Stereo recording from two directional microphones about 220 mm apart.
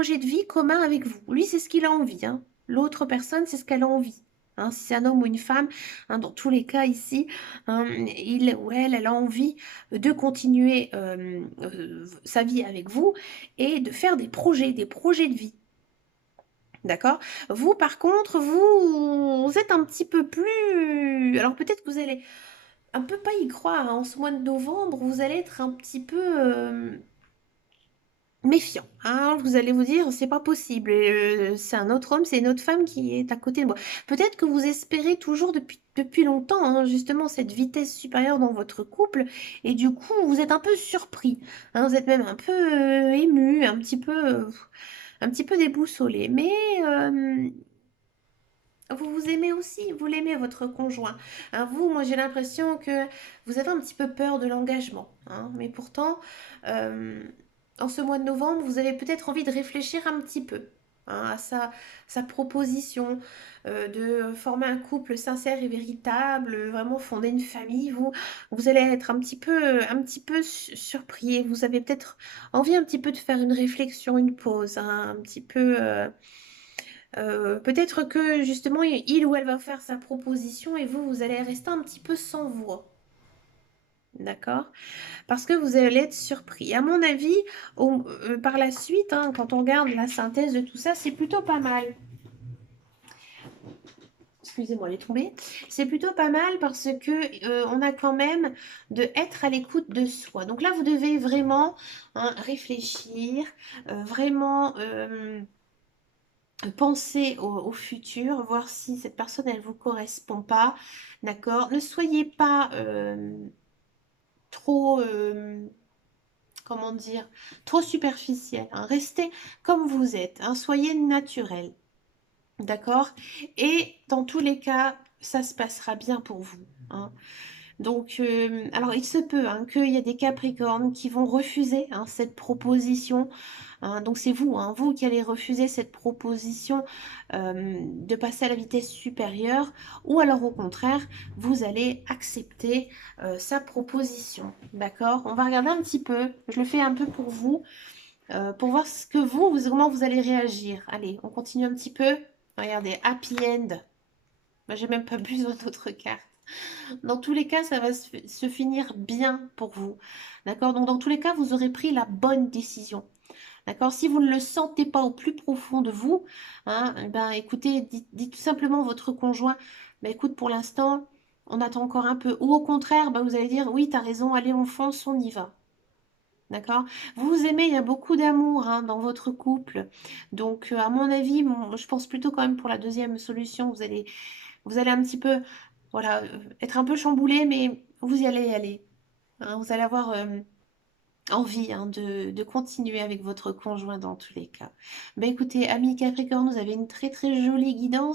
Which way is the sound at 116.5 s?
35° right (ahead or behind).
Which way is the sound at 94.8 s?
40° right (ahead or behind).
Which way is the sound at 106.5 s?
30° right (ahead or behind).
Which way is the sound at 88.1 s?
45° right (ahead or behind).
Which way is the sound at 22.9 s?
40° right (ahead or behind).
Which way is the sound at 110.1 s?
35° right (ahead or behind).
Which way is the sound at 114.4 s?
30° right (ahead or behind).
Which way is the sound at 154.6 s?
30° right (ahead or behind).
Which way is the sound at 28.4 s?
45° right (ahead or behind).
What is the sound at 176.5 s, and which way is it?
Speech, 30° right (ahead or behind).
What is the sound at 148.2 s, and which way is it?
A woman's voice, 30° right (ahead or behind).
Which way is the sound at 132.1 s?
30° right (ahead or behind).